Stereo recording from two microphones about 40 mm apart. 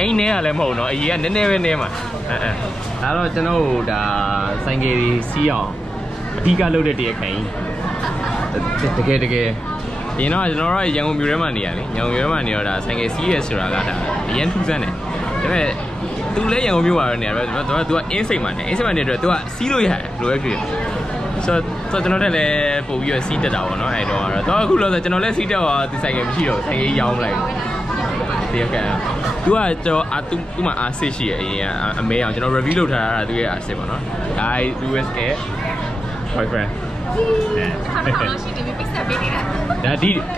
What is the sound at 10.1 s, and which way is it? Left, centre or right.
Speech, left.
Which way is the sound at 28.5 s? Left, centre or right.
Left.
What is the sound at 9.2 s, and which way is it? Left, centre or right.
Speech, centre.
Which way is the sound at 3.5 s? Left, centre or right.
Centre.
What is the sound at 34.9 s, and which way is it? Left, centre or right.
Speech, centre.